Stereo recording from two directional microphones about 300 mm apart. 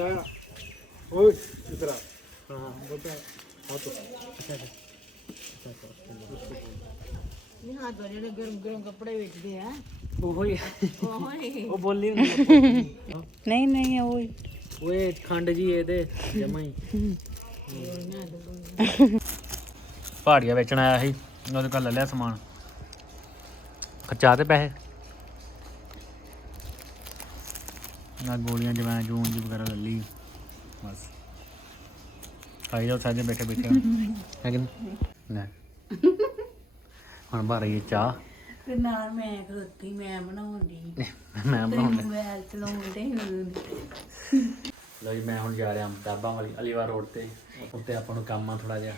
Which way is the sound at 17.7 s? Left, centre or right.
Centre.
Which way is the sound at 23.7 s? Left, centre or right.
Centre.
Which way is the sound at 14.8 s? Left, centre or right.
Left.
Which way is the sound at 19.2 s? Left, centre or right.
Centre.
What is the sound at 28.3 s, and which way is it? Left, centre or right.
Speech, centre.